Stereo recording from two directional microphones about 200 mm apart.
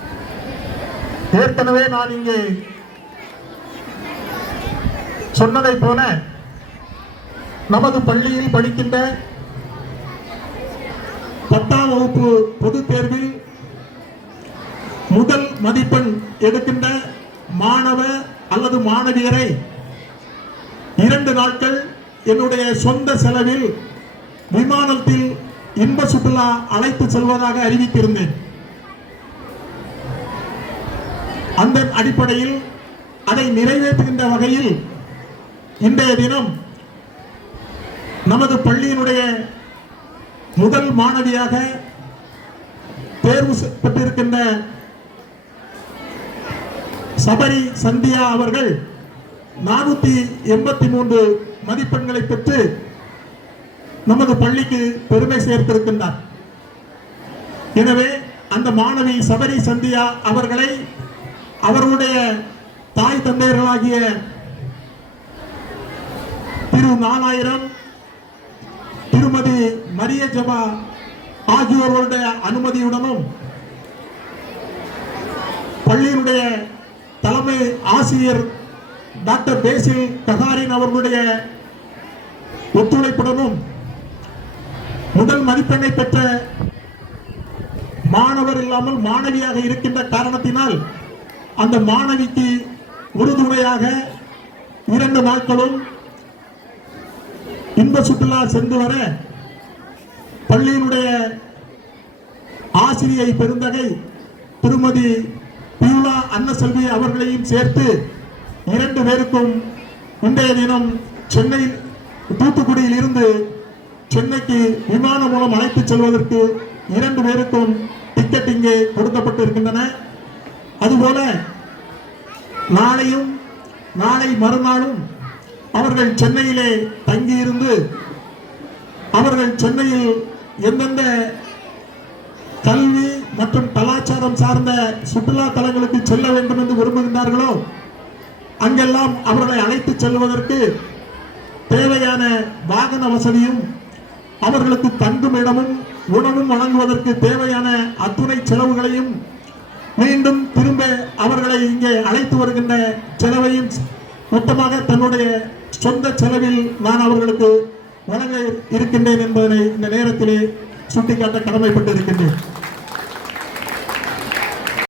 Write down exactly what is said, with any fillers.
ஏற்கனவே நான் இங்கே சொன்னதை போல நமது பள்ளியில் படிக்கின்ற பத்தாம் வகுப்பு பொதுத் தேர்வில் முதல் மதிப்பெண் எடுக்கின்ற மாணவ அல்லது மாணவியரை இரண்டு நாட்கள் என்னுடைய சொந்த செலவில் விமானத்தில் இன்ப சுற்றுலா அழைத்து செல்வதாக அறிவித்திருந்தேன். அந்த அடிப்படையில் அதை நிறைவேற்றுகின்ற வகையில் இன்றைய தினம் நமது பள்ளியினுடைய முதல் மாணவியாக தேர்வு பெற்றிருக்கின்ற சபரி சந்தியா அவர்கள் நானூத்தி எண்பத்தி மூன்று மதிப்பெண்களை பெற்று நமது பள்ளிக்கு பெருமை சேர்த்திருக்கின்றார். எனவே அந்த மாணவி சபரி சந்தியா அவர்களை அவர்களுடைய தாய் தந்தையர்களாகிய திரு நாலாயிரம் திருமதி மரிய ஜபா ஆகியோருடைய அனுமதியுடனும் பள்ளியினுடைய தலைமை ஆசிரியர் டாக்டர் பேசில் ககாரின் அவர்களுடைய ஒத்துழைப்புடனும் முதல் மதிப்பெண்ணை பெற்ற மாணவர் இல்லாமல் மாணவியாக இருக்கின்ற காரணத்தினால் அந்த மாணவிக்கு உறுதுணையாக இரண்டு நாட்களும் இன்ப சுற்றுலா சென்று வர பள்ளியினுடைய ஆசிரியை பெருந்தகை திருமதி பியூலா அன்னசெல்வி அவர்களையும் சேர்த்து இரண்டு பேருக்கும் இன்றைய தினம் சென்னை தூத்துக்குடியில் இருந்து சென்னைக்கு விமானம் மூலம் அழைத்து செல்வதற்கு இரண்டு பேருக்கும் டிக்கெட் இங்கே கொடுக்கப்பட்டு இருக்கின்றன. அதுபோல நாளையும் நாளை மறுநாளும் அவர்கள் சென்னையிலே தங்கியிருந்து அவர்கள் சென்னையில் எந்தெந்த கல்வி மற்றும் கலாச்சாரம் சார்ந்த சுற்றுலா தலங்களுக்கு செல்ல வேண்டும் என்று விரும்புகின்றார்களோ அங்கெல்லாம் அவர்களை அழைத்து செல்வதற்கு தேவையான வாகன வசதியும் அவர்களுக்கு தங்கும் இடமும் உணவும் வழங்குவதற்கு தேவையான அத்துணை செலவுகளையும் மீண்டும் திரும்ப அவர்களை இங்கே அழைத்து வருகின்ற செலவையும் மொத்தமாக தன்னுடைய சொந்த செலவில் நான் அவர்களுக்கு வழங்க இருக்கின்றேன் என்பதனை இந்த நேரத்திலே சுட்டிக்காட்ட கடமைப்பட்டு இருக்கின்றேன்.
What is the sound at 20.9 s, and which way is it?
A man's voice, 30° left (ahead or behind).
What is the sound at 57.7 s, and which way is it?
A man's voice, 35° left (ahead or behind).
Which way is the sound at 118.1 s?
35° left (ahead or behind).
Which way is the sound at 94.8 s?
35° left (ahead or behind).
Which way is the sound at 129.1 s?
35° left (ahead or behind).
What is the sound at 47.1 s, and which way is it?
A man's voice, 30° left (ahead or behind).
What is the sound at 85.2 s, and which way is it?
A man's voice, 35° left (ahead or behind).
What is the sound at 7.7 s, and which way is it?
A man's voice, 20° left (ahead or behind).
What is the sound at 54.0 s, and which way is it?
A man's voice, 35° left (ahead or behind).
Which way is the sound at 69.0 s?
35° left (ahead or behind).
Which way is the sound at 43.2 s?
30° left (ahead or behind).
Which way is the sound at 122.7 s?
35° left (ahead or behind).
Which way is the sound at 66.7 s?
35° left (ahead or behind).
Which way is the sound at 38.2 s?
30° left (ahead or behind).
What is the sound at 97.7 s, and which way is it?
A man's voice, 35° left (ahead or behind).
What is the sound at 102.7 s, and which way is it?
A man's voice, 35° left (ahead or behind).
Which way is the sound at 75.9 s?
30° left (ahead or behind).